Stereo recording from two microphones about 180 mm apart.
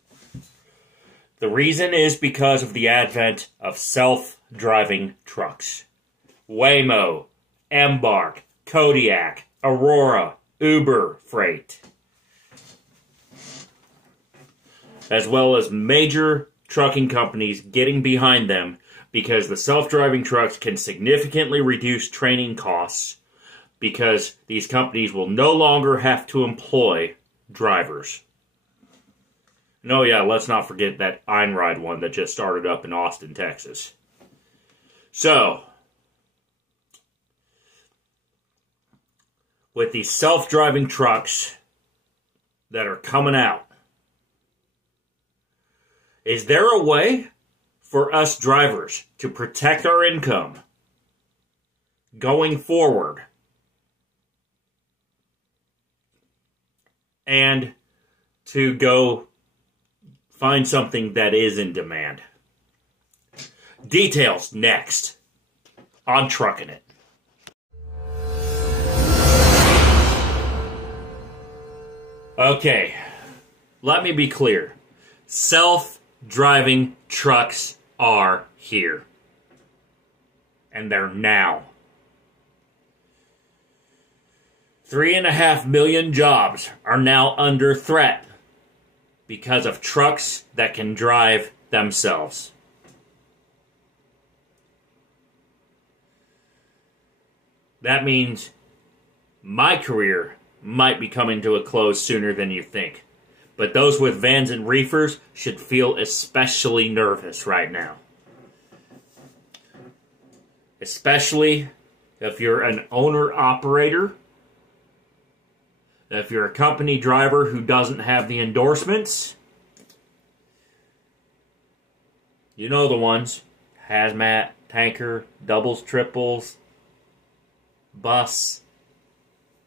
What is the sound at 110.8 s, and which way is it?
Speech, 15° right (ahead or behind).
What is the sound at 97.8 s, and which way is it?
Speech, 10° right (ahead or behind).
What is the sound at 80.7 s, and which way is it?
Speech, 10° right (ahead or behind).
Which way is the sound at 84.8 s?
10° right (ahead or behind).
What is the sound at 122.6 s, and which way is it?
Speech, 20° right (ahead or behind).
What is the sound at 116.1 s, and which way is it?
Speech, 15° right (ahead or behind).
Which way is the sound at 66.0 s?
15° right (ahead or behind).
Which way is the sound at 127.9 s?
15° right (ahead or behind).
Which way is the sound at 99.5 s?
10° right (ahead or behind).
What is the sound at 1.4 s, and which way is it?
Speech, 10° right (ahead or behind).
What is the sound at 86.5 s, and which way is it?
Speech, 10° right (ahead or behind).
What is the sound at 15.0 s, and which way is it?
Speech, 10° right (ahead or behind).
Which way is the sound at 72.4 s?
10° right (ahead or behind).